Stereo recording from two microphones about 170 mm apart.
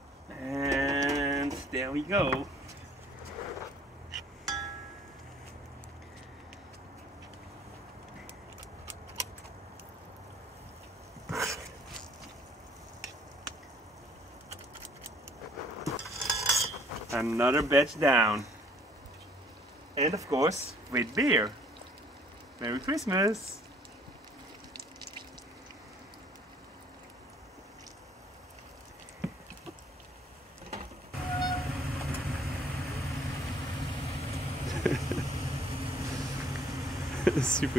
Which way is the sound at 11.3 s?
15° right (ahead or behind).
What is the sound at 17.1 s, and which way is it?
Speech, 15° right (ahead or behind).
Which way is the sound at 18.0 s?
5° right (ahead or behind).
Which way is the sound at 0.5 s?
20° right (ahead or behind).